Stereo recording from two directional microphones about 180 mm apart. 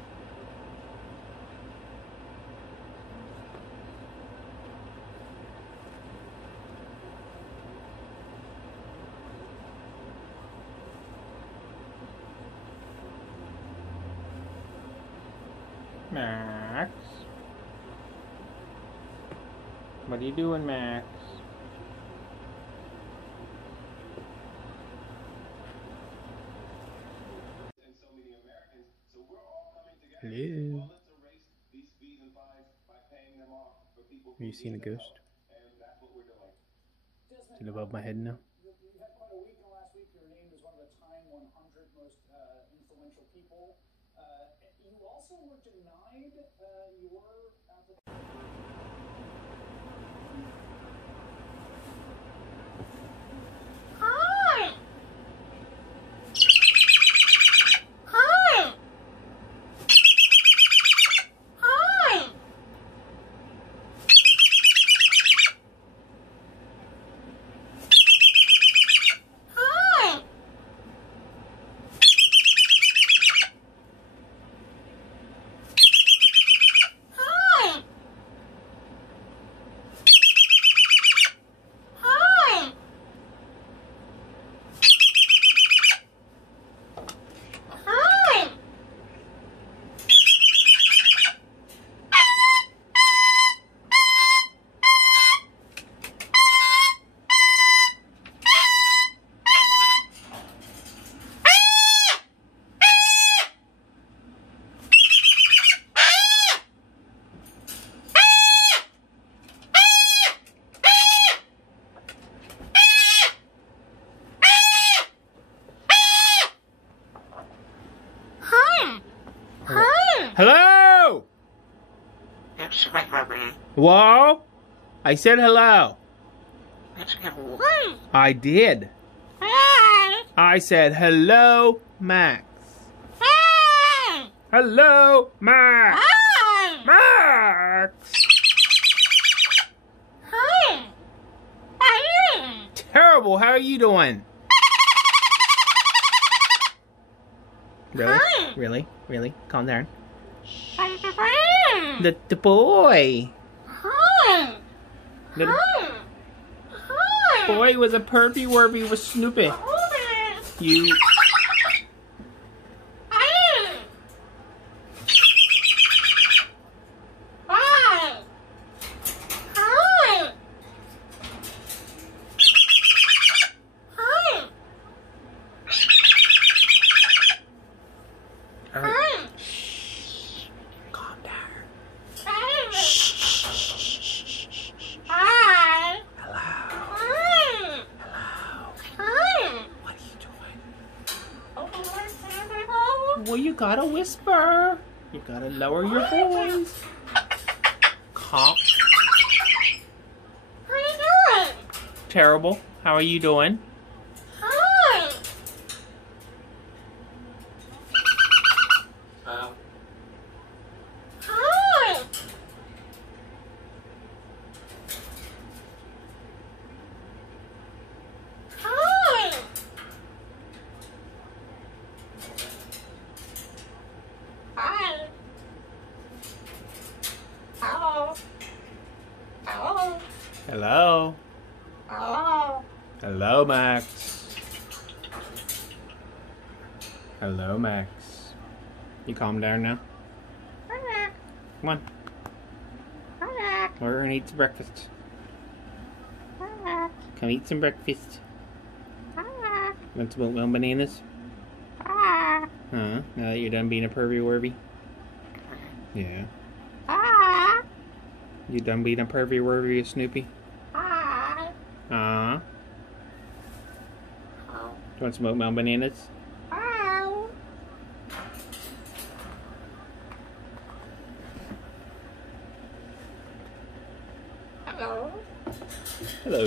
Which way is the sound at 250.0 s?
50° left (ahead or behind).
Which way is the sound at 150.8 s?
10° left (ahead or behind).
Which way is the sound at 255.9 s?
45° left (ahead or behind).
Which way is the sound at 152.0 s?
70° left (ahead or behind).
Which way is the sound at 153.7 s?
20° right (ahead or behind).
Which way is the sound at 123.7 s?
70° left (ahead or behind).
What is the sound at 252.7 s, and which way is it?
Speech, 50° left (ahead or behind).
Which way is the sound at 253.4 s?
50° left (ahead or behind).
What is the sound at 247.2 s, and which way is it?
Speech, 50° left (ahead or behind).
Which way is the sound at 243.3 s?
15° left (ahead or behind).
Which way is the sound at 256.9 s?
15° left (ahead or behind).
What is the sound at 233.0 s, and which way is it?
Speech, 40° left (ahead or behind).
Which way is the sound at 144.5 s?
5° left (ahead or behind).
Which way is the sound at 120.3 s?
60° left (ahead or behind).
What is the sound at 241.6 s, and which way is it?
Speech, 40° left (ahead or behind).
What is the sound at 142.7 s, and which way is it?
Speech, 75° left (ahead or behind).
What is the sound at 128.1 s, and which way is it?
Speech, 60° left (ahead or behind).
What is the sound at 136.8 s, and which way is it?
Wail, 65° left (ahead or behind).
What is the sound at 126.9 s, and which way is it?
Speech, 20° left (ahead or behind).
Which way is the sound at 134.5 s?
60° left (ahead or behind).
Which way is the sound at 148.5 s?
75° left (ahead or behind).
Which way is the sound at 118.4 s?
Centre (ahead or behind).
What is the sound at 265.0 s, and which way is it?
A man's voice, 50° left (ahead or behind).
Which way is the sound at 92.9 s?
5° left (ahead or behind).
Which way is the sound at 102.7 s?
10° left (ahead or behind).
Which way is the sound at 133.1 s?
Centre (ahead or behind).